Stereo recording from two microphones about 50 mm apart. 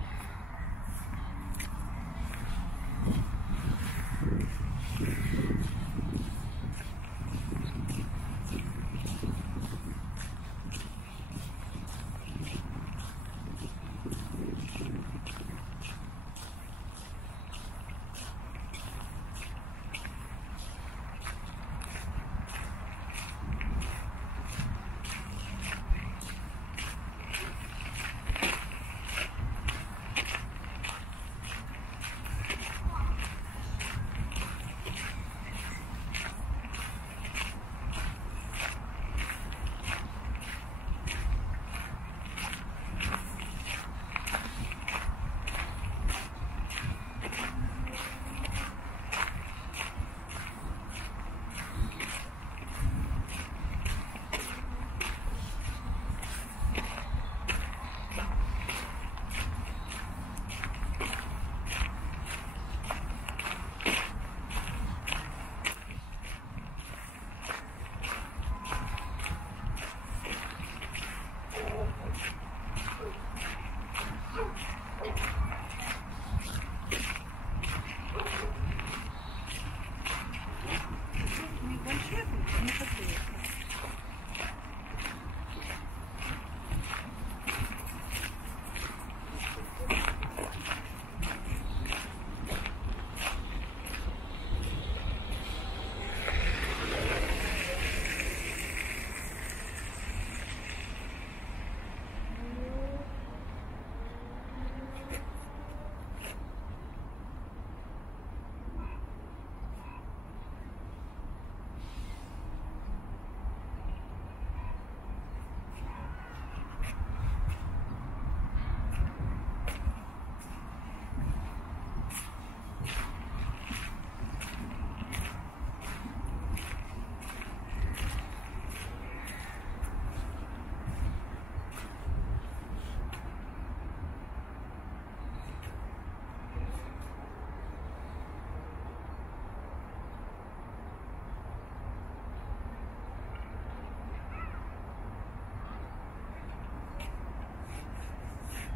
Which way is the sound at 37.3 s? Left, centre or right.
Right.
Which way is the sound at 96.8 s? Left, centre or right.
Right.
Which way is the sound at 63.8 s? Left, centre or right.
Right.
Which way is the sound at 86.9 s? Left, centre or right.
Right.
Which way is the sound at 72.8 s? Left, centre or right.
Right.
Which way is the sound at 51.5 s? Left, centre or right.
Right.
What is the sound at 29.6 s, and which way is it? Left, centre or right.
Walk, right.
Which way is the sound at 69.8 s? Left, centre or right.
Right.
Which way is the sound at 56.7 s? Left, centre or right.
Right.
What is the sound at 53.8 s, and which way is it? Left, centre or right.
Cough, right.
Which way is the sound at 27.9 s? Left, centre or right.
Right.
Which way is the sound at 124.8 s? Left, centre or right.
Right.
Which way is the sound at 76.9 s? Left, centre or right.
Right.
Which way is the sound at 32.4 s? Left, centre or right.
Right.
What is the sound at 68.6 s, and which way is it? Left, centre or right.
Music, right.